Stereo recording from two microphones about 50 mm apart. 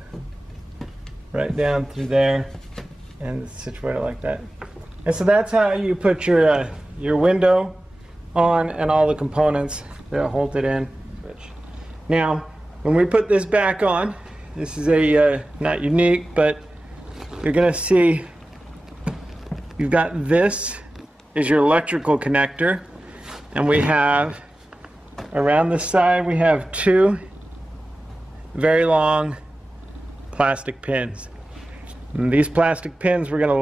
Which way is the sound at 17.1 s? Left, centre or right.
Centre.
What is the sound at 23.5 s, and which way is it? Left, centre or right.
Speech, right.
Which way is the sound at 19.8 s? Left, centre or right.
Right.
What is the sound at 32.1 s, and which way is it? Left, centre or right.
Speech, right.